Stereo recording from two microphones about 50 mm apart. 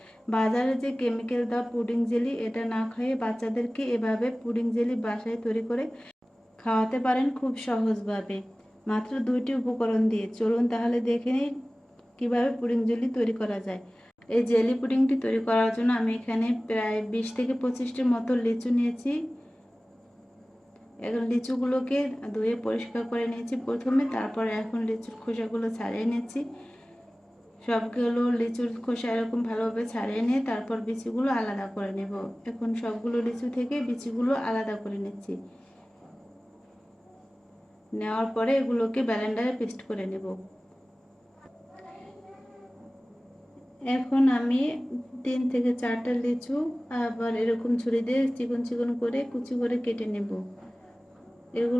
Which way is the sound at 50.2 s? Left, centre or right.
Centre.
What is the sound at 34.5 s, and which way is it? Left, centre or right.
Speech, centre.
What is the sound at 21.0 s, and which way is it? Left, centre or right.
A woman's voice, centre.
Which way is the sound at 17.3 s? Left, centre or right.
Centre.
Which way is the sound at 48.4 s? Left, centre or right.
Centre.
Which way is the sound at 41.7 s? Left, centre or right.
Centre.